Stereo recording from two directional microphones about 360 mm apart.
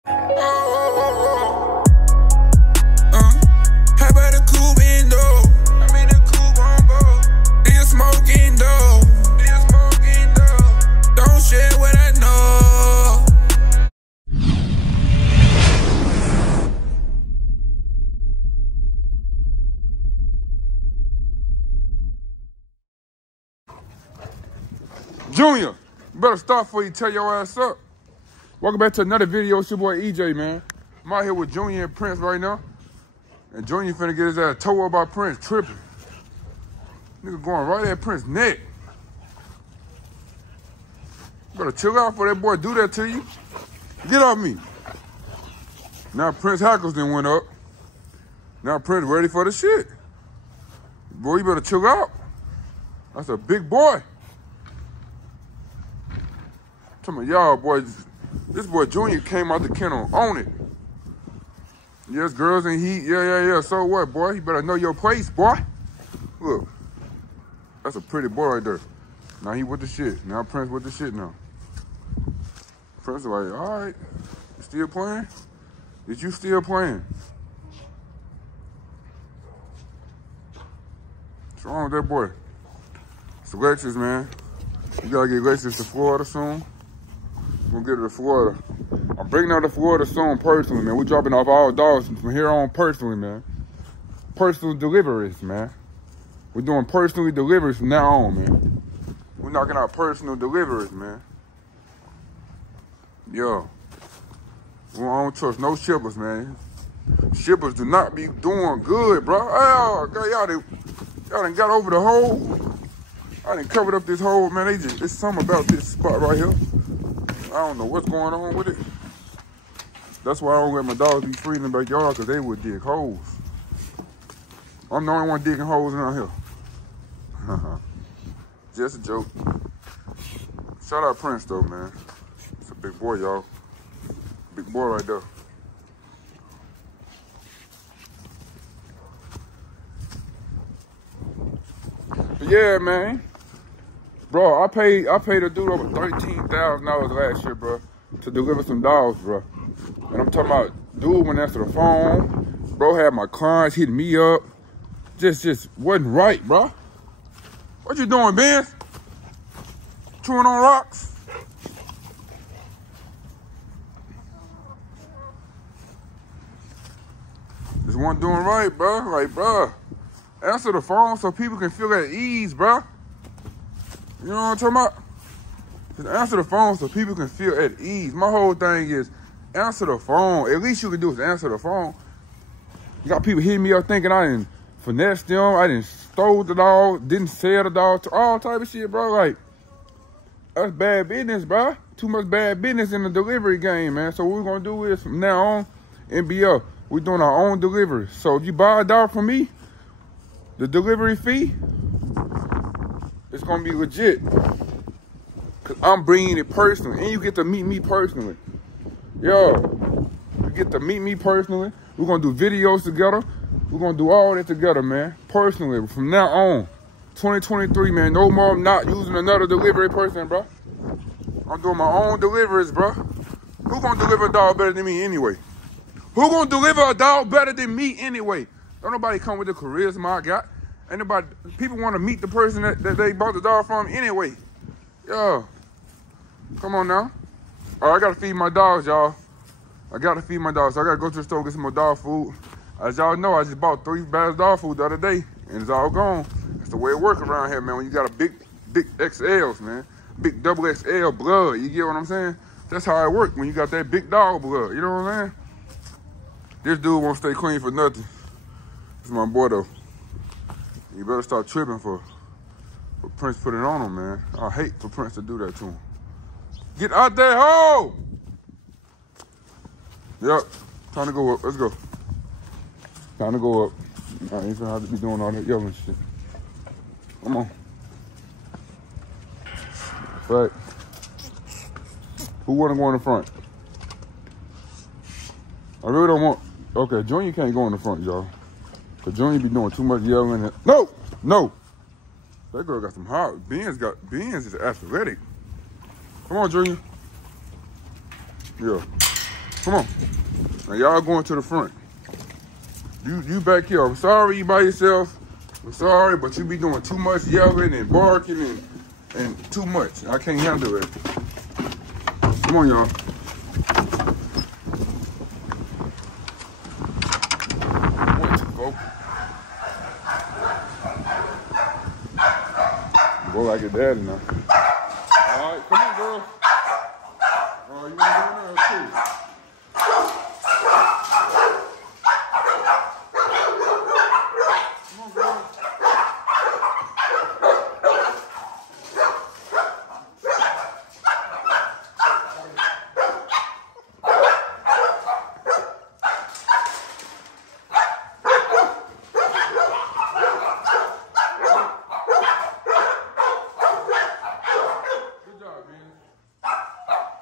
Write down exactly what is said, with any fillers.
Uh, how about a cool window? I'm in a cool bumbo. Still smoking dough. Still smoking dough. Don't share what I know. Junior, you better start before you tear your ass up. Welcome back to another video. It's your boy E J, man. I'm out here with Junior and Prince right now. And Junior finna get his ass towed up by Prince, tripping. Nigga going right at Prince's neck. You better chill out before that boy do that to you. Get off me. Now Prince hackles then went up. Now Prince ready for the shit. Boy, you better chill out. That's a big boy. Tell me, y'all boys. This boy Junior came out the kennel on it. Yes, girls in heat. Yeah, yeah, yeah. So what, boy? You better know your place, boy. Look. That's a pretty boy right there. Now he with the shit. Now Prince with the shit now. Prince like, all right. You still playing? Is you still playing? What's wrong with that boy? It's Alexis, man. You gotta get Alexis to Florida soon. We're gonna get her to Florida. I'm bringing her to Florida soon personally, man. We're dropping off all dogs from here on personally, man. Personal deliveries, man. We're doing personal deliveries from now on, man. We're knocking out personal deliveries, man. Yo. We don't trust no shippers, man. Shippers do not be doing good, bro. Oh, God, y'all done, y'all done got over the hole. I done covered up this hole, man. They just, it's something about this spot right here. I don't know what's going on with it. That's why I don't let my dogs be free in the backyard, because they would dig holes. I'm the only one digging holes around here. Just a joke. Shout out Prince, though, man. It's a big boy, y'all. Big boy right there. But yeah, man. Bro, I paid I paid a dude over thirteen thousand dollars last year, bro, to deliver some dogs, bro. And I'm talking about dude went answer the phone. Bro had my clients hitting me up. Just just wasn't right, bro. What you doing, Ben? Chewing on rocks? Just wasn't doing right, bro. Like, bro, answer the phone so people can feel at ease, bro. You know what I'm talking about? Just answer the phone so people can feel at ease. My whole thing is answer the phone. At least you can do is answer the phone. You got people hitting me up thinking I didn't finesse them, I didn't stole the dog, didn't sell the dog, all type of shit, bro. Like, That's bad business, bro. Too much bad business in the delivery game, man. So what we're going to do is from now on, N B L, we're doing our own delivery. So if you buy a dog from me, the delivery fee, it's going to be legit. Because I'm bringing it personally. And you get to meet me personally. Yo, you get to meet me personally. We're going to do videos together. We're going to do all that together, man. Personally, from now on. twenty twenty-three, man. No more. I'm not using another delivery person, bro. I'm doing my own deliveries, bro. Who gonna deliver a dog better than me anyway? Who gonna deliver a dog better than me anyway? Don't nobody come with the charisma I got. Ain't nobody, people want to meet the person that, that they bought the dog from anyway. Yo, come on now. All right, I gotta feed my dogs, y'all. I gotta feed my dogs. So I gotta go to the store and get some more dog food. As y'all know, I just bought three bags of dog food the other day, and it's all gone. That's the way it works around here, man. When you got a big, big X Ls, man. Big double X L blood, you get what I'm saying? That's how it works when you got that big dog blood, you know what I'm saying? This dude won't stay clean for nothing. This is my boy, though. You better start tripping for, for Prince putting on him, man. I hate for Prince to do that to him. Get out there, ho! Yep, time to go up, let's go. Time to go up. I ain't gonna have to be doing all that yelling shit. Come on. Right. Who wanna go in the front? I really don't want. Okay, Junior can't go in the front, y'all. Cause Junior be doing too much yelling. And... No, no. That girl got some heart. Benz got Benz is athletic. Come on, Junior. Yeah. Come on. Now y'all going to the front. You you back here. I'm sorry you by yourself. I'm sorry, but you be doing too much yelling and barking and. And too much. I can't handle it. Come on, y'all. One, two, go. Go like your daddy now. All right, come on, girl. Oh, you want to go in there too? Come on, girl.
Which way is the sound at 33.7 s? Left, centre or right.
Centre.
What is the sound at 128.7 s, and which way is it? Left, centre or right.
Speech, centre.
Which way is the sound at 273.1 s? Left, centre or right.
Centre.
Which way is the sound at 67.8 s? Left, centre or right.
Centre.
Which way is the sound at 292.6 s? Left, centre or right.
Centre.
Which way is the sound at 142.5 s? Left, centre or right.
Centre.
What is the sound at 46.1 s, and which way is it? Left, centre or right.
Speech, centre.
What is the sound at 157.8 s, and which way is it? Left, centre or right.
A man's voice, centre.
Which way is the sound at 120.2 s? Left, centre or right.
Centre.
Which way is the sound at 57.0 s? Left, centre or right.
Centre.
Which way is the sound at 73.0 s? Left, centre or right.
Centre.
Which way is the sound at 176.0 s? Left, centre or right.
Centre.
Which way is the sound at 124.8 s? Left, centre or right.
Centre.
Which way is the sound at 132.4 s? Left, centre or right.
Centre.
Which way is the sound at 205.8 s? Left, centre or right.
Centre.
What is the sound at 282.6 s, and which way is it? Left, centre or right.
Speech, centre.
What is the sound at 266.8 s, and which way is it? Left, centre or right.
Speech, centre.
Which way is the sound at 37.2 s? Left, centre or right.
Centre.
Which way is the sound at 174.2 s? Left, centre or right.
Centre.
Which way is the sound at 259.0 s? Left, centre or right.
Centre.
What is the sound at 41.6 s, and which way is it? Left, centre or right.
Speech, centre.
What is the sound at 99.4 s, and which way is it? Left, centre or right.
Speech, centre.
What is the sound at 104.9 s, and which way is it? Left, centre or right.
Speech, centre.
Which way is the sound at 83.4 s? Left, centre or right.
Centre.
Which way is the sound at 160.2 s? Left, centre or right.
Centre.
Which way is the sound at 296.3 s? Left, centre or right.
Centre.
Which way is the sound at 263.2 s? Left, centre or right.
Centre.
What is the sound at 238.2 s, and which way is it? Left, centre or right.
A man's voice, centre.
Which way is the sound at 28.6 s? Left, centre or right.
Centre.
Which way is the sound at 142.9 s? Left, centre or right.
Centre.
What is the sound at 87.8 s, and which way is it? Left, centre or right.
Speech, centre.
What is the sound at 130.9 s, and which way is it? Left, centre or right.
Speech, centre.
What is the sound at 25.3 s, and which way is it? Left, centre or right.
Speech, centre.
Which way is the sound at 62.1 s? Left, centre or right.
Centre.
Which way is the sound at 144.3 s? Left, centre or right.
Centre.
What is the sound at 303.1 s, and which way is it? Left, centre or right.
Speech, centre.